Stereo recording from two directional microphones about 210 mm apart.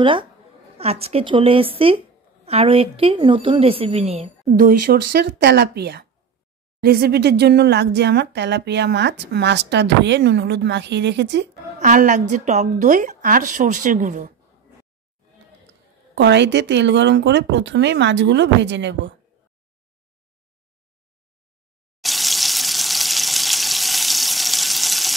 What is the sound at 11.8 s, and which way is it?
A woman's voice, 35° right (ahead or behind).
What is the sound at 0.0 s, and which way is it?
A woman's voice, 25° right (ahead or behind).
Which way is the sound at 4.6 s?
40° right (ahead or behind).